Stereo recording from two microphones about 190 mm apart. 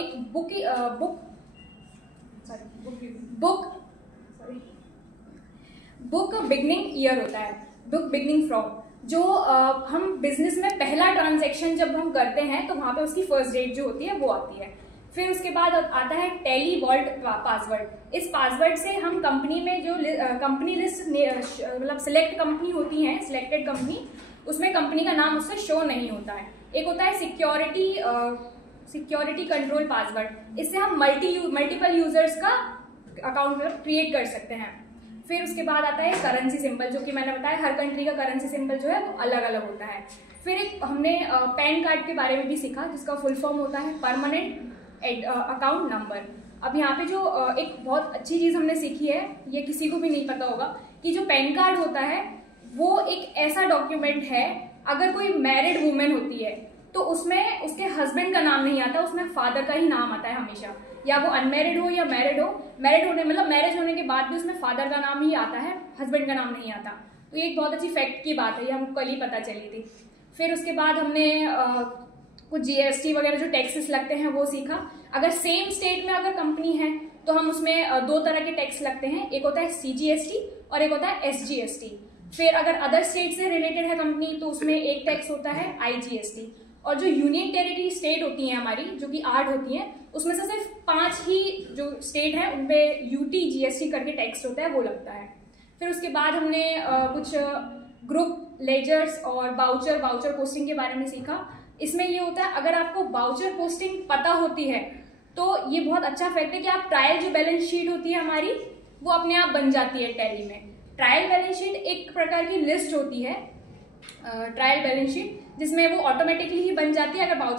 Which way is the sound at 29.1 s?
15° left (ahead or behind).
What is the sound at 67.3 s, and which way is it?
A woman's voice, 20° left (ahead or behind).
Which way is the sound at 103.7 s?
20° left (ahead or behind).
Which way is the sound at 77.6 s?
20° left (ahead or behind).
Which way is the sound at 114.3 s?
20° left (ahead or behind).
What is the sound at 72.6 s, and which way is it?
A woman's voice, 20° left (ahead or behind).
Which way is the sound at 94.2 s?
20° left (ahead or behind).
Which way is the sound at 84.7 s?
20° left (ahead or behind).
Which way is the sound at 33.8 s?
15° left (ahead or behind).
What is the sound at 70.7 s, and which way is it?
A woman's voice, 20° left (ahead or behind).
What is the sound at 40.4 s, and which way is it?
A woman's voice, 15° left (ahead or behind).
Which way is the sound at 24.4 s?
15° left (ahead or behind).